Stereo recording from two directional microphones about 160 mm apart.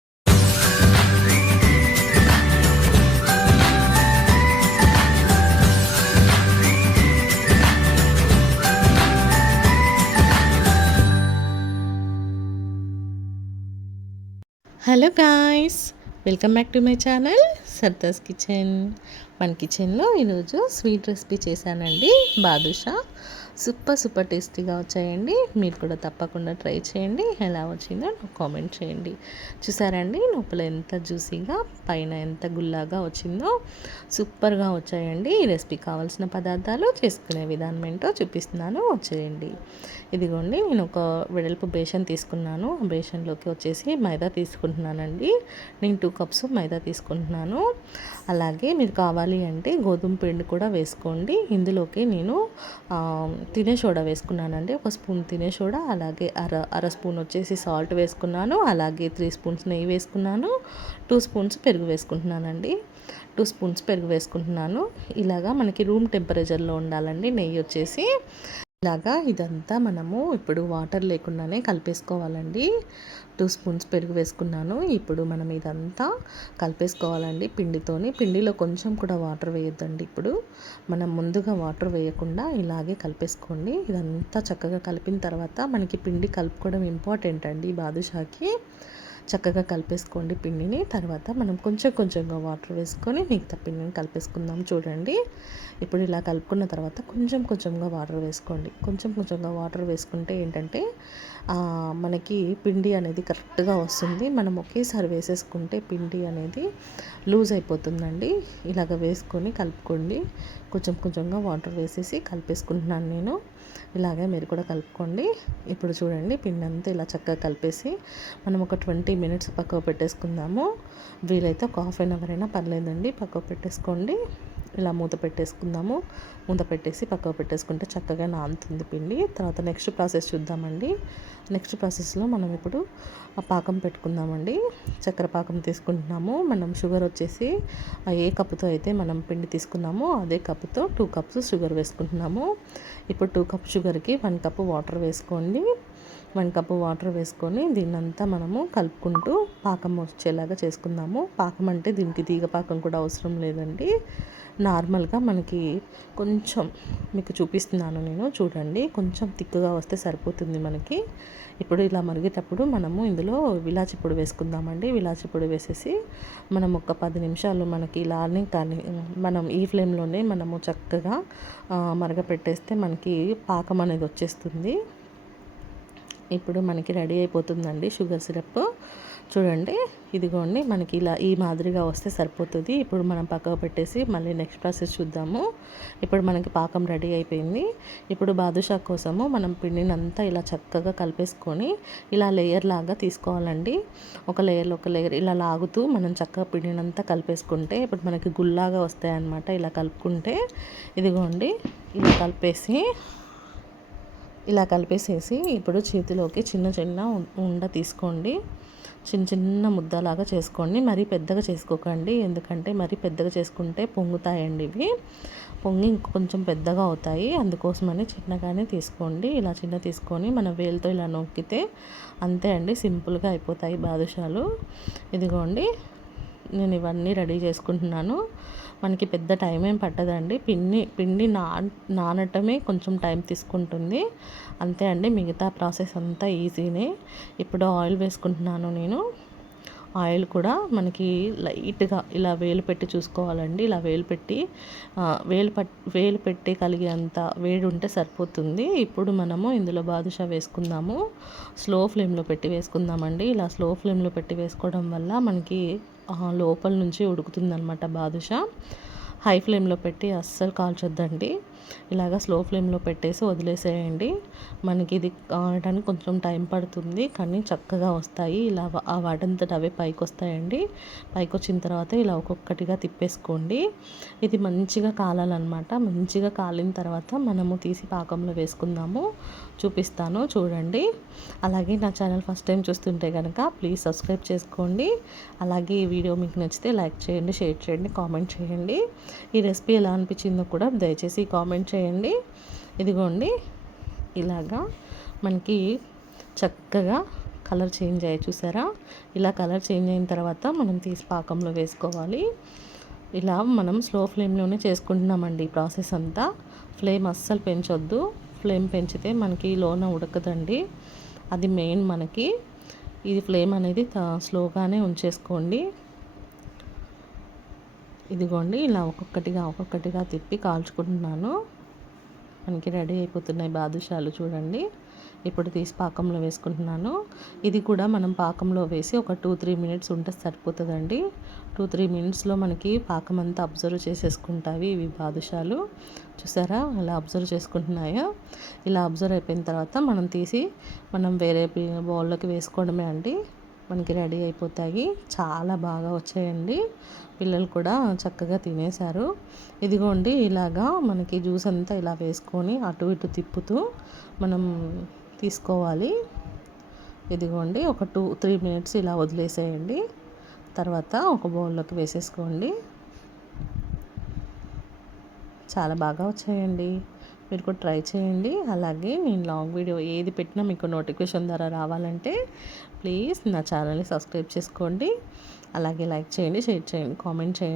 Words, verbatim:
Hello guys, welcome back to my channel సర్దాస్ kitchen. మన కిచెన్లో ఈరోజు స్వీట్ రెసిపీ చేశానండి, బాదుషా. సూపర్ సూపర్ టేస్టీగా వచ్చాయండి. మీరు కూడా తప్పకుండా ట్రై చేయండి. ఎలా వచ్చిందో నాకు కామెంట్ చేయండి. చూసారండి, లోపల ఎంత జ్యూసీగా, పైన ఎంత గుల్లాగా వచ్చిందో సూపర్గా వచ్చాయండి. ఈ రెసిపీ కావాల్సిన పదార్థాలు, చేసుకునే విధానం ఏంటో చూపిస్తున్నాను, వచ్చేయండి. ఇదిగోండి, నేను ఒక వెడల్పు బేషన్ తీసుకున్నాను. బేషన్లోకి వచ్చేసి మైదా తీసుకుంటున్నానండి. నేను టూ కప్స్ మైదా తీసుకుంటున్నాను. అలాగే మీరు కావాలి అంటే గోధుమ పిండి కూడా వేసుకోండి. ఇందులోకి నేను తినే సోడా వేసుకున్నానండి, ఒక స్పూన్ తినే సోడా. అలాగే అర అర స్పూన్ వచ్చేసి సాల్ట్ వేసుకున్నాను. అలాగే త్రీ స్పూన్స్ నెయ్యి వేసుకున్నాను. టూ స్పూన్స్ పెరుగు వేసుకుంటున్నానండి. టూ స్పూన్స్ పెరుగు వేసుకుంటున్నాను. ఇలాగా మనకి రూమ్ టెంపరేచర్లో ఉండాలండి నెయ్యి వచ్చేసి. ఇలాగా ఇదంతా మనము ఇప్పుడు వాటర్ లేకుండానే కలిపేసుకోవాలండి. టూ స్పూన్స్ పెరుగు వేసుకున్నాను. ఇప్పుడు మనం ఇదంతా కలిపేసుకోవాలండి పిండితోని. పిండిలో కొంచెం కూడా వాటర్ వేయొద్దండి. ఇప్పుడు మనం ముందుగా వాటర్ వేయకుండా ఇలాగే కలిపేసుకోండి. ఇదంతా చక్కగా కలిపిన తర్వాత మనకి పిండి కలుపుకోవడం ఇంపార్టెంట్ అండి బాదుషాకి. చక్కగా కలిపేసుకోండి పిండిని. తర్వాత మనం కొంచెం కొంచెంగా వాటర్ వేసుకొని మిగతా పిండిని కలిపేసుకుందాం. చూడండి, ఇప్పుడు ఇలా కలుపుకున్న తర్వాత కొంచెం కొంచెంగా వాటర్ వేసుకోండి. కొంచెం కొంచెంగా వాటర్ వేసుకుంటే ఏంటంటే మనకి పిండి అనేది కరెక్ట్గా వస్తుంది. మనం ఒకేసారి వేసేసుకుంటే పిండి అనేది లూజ్ అయిపోతుందండి. ఇలాగ వేసుకొని కలుపుకోండి. కొంచెం కొంచెంగా వాటర్ వేసేసి కలిపేసుకుంటున్నాను నేను. ఇలాగే మీరు కూడా కలుపుకోండి. ఇప్పుడు చూడండి, పిండి అంతా ఇలా చక్కగా కలిపేసి మనం ఒక ట్వంటీ మినిట్స్ పక్కకు పెట్టేసుకుందాము. వీలైతే ఒక హాఫ్ అన్ అవర్ అయినా పర్లేదండి, పక్కకు పెట్టేసుకోండి. ఇలా మూత పెట్టేసుకుందాము. మూత పెట్టేసి పక్కకు పెట్టేసుకుంటే చక్కగా నానుతుంది పిండి. తర్వాత నెక్స్ట్ ప్రాసెస్ చూద్దామండి. నెక్స్ట్ ప్రాసెస్లో మనం ఇప్పుడు ఆ పాకం పెట్టుకుందామండి. చక్కెర పాకం తీసుకుంటున్నాము. మనం షుగర్ వచ్చేసి ఏ కప్పుతో అయితే మనం పిండి తీసుకున్నామో అదే కప్పుతో టూ కప్స్ షుగర్ వేసుకుంటున్నాము. ఇప్పుడు టూ కప్ షుగర్కి వన్ కప్ వాటర్ వేసుకోండి. వన్ కప్ వాటర్ వేసుకొని దీన్నంతా మనము కలుపుకుంటూ పాకం వచ్చేలాగా చేసుకుందాము. పాకం అంటే దీనికి తీగ పాకం కూడా అవసరం లేదండి. నార్మల్గా మనకి కొంచెం మీకు చూపిస్తున్నాను నేను, చూడండి. కొంచెం తిక్కుగా వస్తే సరిపోతుంది మనకి. ఇప్పుడు ఇలా మరిగేటప్పుడు మనము ఇందులో విలాచి పొడి వేసుకుందామండి. విలాచి పొడి వేసేసి మనం ఒక పది నిమిషాలు మనకి ఇలానే కానీ మనం ఈ ఫ్లేమ్లోనే మనము చక్కగా మరగపెట్టేస్తే మనకి పాకం అనేది వచ్చేస్తుంది. ఇప్పుడు మనకి రెడీ అయిపోతుందండి షుగర్ సిరప్. చూడండి, ఇదిగోండి, మనకి ఇలా ఈ మాదిరిగా వస్తే సరిపోతుంది. ఇప్పుడు మనం పక్కకు పెట్టేసి మళ్ళీ నెక్స్ట్ ప్రాసెస్ చూద్దాము. ఇప్పుడు మనకి పాకం రెడీ అయిపోయింది. ఇప్పుడు బాదుషా కోసము మనం పిండిని అంతా ఇలా చక్కగా కలిపేసుకొని ఇలా లేయర్ లాగా తీసుకోవాలండి. ఒక లేయర్లో ఒక లేయర్ ఇలా లాగుతూ మనం చక్కగా పిండిని అంతా కలిపేసుకుంటే ఇప్పుడు మనకి గుల్లాగా వస్తాయన్నమాట. ఇలా కలుపుకుంటే ఇదిగోండి, ఇలా కలిపేసి ఇలా కలిపేసేసి ఇప్పుడు చేతిలోకి చిన్న చిన్న ఉండ తీసుకోండి. చిన్న చిన్న ముద్దలాగా చేసుకోండి. మరీ పెద్దగా చేసుకోకండి, ఎందుకంటే మరీ పెద్దగా చేసుకుంటే పొంగుతాయండి. ఇవి పొంగి కొంచెం పెద్దగా అవుతాయి, అందుకోసమని చిన్నగానే తీసుకోండి. ఇలా చిన్న తీసుకొని మన వేలుతో ఇలా నొక్కితే అంతే అండి, సింపుల్గా అయిపోతాయి బాదుషాలు. ఇదిగోండి, నేను ఇవన్నీ రెడీ చేసుకుంటున్నాను. మనకి పెద్ద టైం ఏం పట్టదండి. పిండి పిండి నా నానటమే కొంచెం టైం తీసుకుంటుంది, అంతే అండి. మిగతా ప్రాసెస్ అంతా ఈజీనే. ఇప్పుడు ఆయిల్ వేసుకుంటున్నాను నేను. ఆయిల్ కూడా మనకి లైట్గా ఇలా వేలు పెట్టి చూసుకోవాలండి. ఇలా వేలు పెట్టి వేలు పట్ వేలు పెట్టి కలిగేంత వేడి ఉంటే సరిపోతుంది. ఇప్పుడు మనము ఇందులో బాదుషా వేసుకుందాము. స్లో ఫ్లేమ్లో పెట్టి వేసుకుందామండి. ఇలా స్లో ఫ్లేమ్లో పెట్టి వేసుకోవడం వల్ల మనకి లోపల నుంచి ఉడుకుతుందన్నమాట బాదుషా. హై ఫ్లేమ్లో పెట్టి అస్సలు కాల్చొద్దండి. ఇలాగ స్లో ఫ్లేమ్లో పెట్టేసి వదిలేసేయండి. మనకి ఇది కావడానికి కొంచెం టైం పడుతుంది, కానీ చక్కగా వస్తాయి. ఇలా ఆ వాటంతట అవే పైకి వస్తాయండి. పైకి వచ్చిన తర్వాత ఇలా ఒక్కొక్కటిగా తిప్పేసుకోండి. ఇది మంచిగా కాలాలన్నమాట. మంచిగా కాలిన తర్వాత మనము తీసి పాకంలో వేసుకుందాము. చూపిస్తాను చూడండి. అలాగే నా ఛానల్ ఫస్ట్ టైం చూస్తుంటే కనుక ప్లీజ్ సబ్స్క్రైబ్ చేసుకోండి. అలాగే ఈ వీడియో మీకు నచ్చితే లైక్ చేయండి, షేర్ చేయండి, కామెంట్ చేయండి. ఈ రెసిపీ ఎలా అనిపించిందో కూడా దయచేసి కామెంట్ చేయండి. ఇదిగోండి, ఇలాగా మనకి చక్కగా కలర్ చేంజ్ అయ్యాయి చూసారా. ఇలా కలర్ చేంజ్ అయిన తర్వాత మనం తీసి పాకంలో వేసుకోవాలి. ఇలా మనం స్లో ఫ్లేమ్లోనే చేసుకుంటున్నామండి ఈ ప్రాసెస్ అంతా. ఫ్లేమ్ అస్సలు పెంచొద్దు. ఫ్లేమ్ పెంచితే మనకి లోన ఉడకదండి, అది మెయిన్ మనకి. ఇది ఫ్లేమ్ అనేది స్లోగానే ఉంచేసుకోండి. ఇదిగోండి, ఇలా ఒక్కొక్కటిగా ఒక్కొక్కటిగా తిప్పి కాల్చుకుంటున్నాను. మనకి రెడీ అయిపోతున్నాయి బాదుషాలు చూడండి. ఇప్పుడు తీసి పాకంలో వేసుకుంటున్నాను. ఇది కూడా మనం పాకంలో వేసి ఒక టూ త్రీ మినిట్స్ ఉంటే సరిపోతుందండి. టూ త్రీ మినిట్స్లో మనకి పాకం అంతా అబ్జర్వ్ చేసేసుకుంటాయి ఇవి బాదుషాలు. చూసారా ఇలా అబ్జర్వ్ చేసుకుంటున్నాయో. ఇలా అబ్జర్వ్ అయిపోయిన తర్వాత మనం తీసి మనం వేరే బౌల్లోకి వేసుకోవడమే అండి. మనకి రెడీ అయిపోతాయి. చాలా బాగా వచ్చాయండి. పిల్లలు కూడా చక్కగా తినేశారు. ఇదిగోండి, ఇలాగా మనకి జ్యూస్ అంతా ఇలా వేసుకొని అటు ఇటు తిప్పుతూ మనం తీసుకోవాలి. ఇదిగోండి, ఒక టూ త్రీ మినిట్స్ ఇలా వదిలేసేయండి. తర్వాత ఒక బౌల్లోకి వేసేసుకోండి. చాలా బాగా వచ్చాయండి. మీరు కూడా ట్రై చేయండి. అలాగే నేను లాంగ్ వీడియో ఏది పెట్టినా మీకు నోటిఫికేషన్ ద్వారా రావాలంటే ప్లీజ్ నా ఛానల్ని సబ్స్క్రైబ్ చేసుకోండి. అలాగే లైక్ చేయండి, షేర్ చేయండి, కామెంట్ చేయండి.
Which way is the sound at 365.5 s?
15° right (ahead or behind).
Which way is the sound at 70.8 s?
25° right (ahead or behind).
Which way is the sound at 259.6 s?
5° right (ahead or behind).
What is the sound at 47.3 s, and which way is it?
A woman's voice, 15° right (ahead or behind).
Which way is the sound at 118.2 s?
20° right (ahead or behind).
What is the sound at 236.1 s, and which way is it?
Speech, 10° right (ahead or behind).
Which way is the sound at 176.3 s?
15° right (ahead or behind).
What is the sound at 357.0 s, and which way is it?
Speech, 20° right (ahead or behind).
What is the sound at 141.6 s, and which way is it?
Speech, 15° right (ahead or behind).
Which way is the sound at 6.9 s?
Centre (ahead or behind).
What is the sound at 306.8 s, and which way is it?
A woman's voice, 10° right (ahead or behind).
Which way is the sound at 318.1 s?
10° right (ahead or behind).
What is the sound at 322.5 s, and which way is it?
A woman's voice, 15° right (ahead or behind).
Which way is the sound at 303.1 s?
10° right (ahead or behind).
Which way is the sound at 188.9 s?
15° right (ahead or behind).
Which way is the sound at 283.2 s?
10° right (ahead or behind).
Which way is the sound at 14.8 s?
55° right (ahead or behind).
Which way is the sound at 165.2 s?
15° right (ahead or behind).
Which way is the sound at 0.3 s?
Centre (ahead or behind).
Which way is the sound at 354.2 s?
15° right (ahead or behind).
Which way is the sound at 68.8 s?
25° right (ahead or behind).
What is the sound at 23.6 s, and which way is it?
A woman's voice, 20° right (ahead or behind).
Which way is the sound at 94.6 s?
20° right (ahead or behind).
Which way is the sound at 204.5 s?
20° right (ahead or behind).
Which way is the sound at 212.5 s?
15° right (ahead or behind).